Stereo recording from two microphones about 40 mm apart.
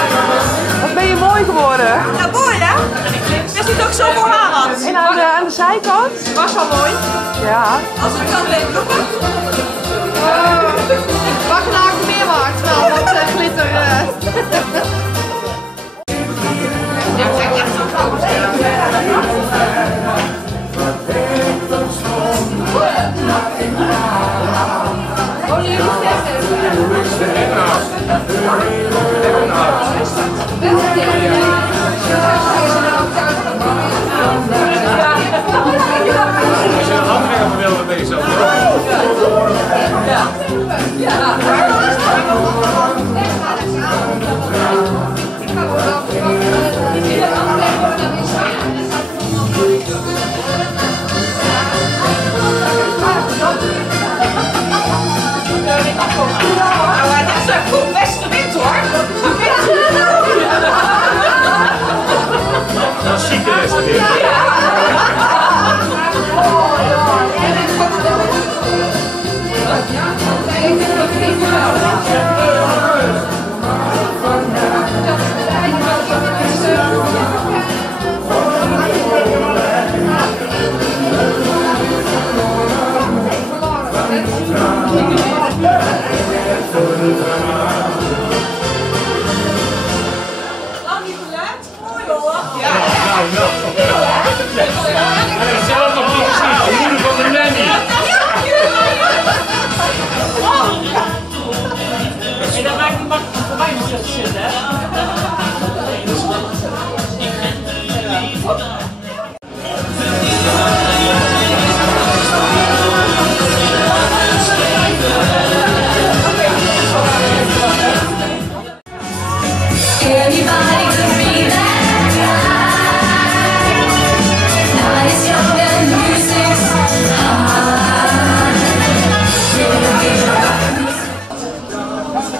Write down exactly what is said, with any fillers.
Wat ben je mooi geworden. Ja, mooi hè? Je ziet ook zoveel haar had. En aan de, aan de zijkant? Was al mooi. Ja. Als ik dan weet bloemen. Uh, Pak een haakje meer waard. Wel wat uh, glitter. Uh. Ja, ik zeg echt zo grappig. Oh, jullie zeggen.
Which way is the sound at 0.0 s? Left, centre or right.
Centre.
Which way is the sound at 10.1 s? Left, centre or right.
Left.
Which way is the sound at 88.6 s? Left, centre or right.
Left.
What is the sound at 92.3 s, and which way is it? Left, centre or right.
Music, left.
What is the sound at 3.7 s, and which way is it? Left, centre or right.
Music, centre.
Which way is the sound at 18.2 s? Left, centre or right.
Left.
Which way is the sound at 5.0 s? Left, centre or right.
Left.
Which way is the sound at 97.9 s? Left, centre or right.
Centre.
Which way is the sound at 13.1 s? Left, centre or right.
Left.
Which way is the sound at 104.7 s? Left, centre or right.
Left.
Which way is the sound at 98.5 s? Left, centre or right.
Centre.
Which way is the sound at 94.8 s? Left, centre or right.
Centre.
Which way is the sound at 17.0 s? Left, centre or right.
Centre.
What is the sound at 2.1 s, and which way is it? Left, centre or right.
Music, centre.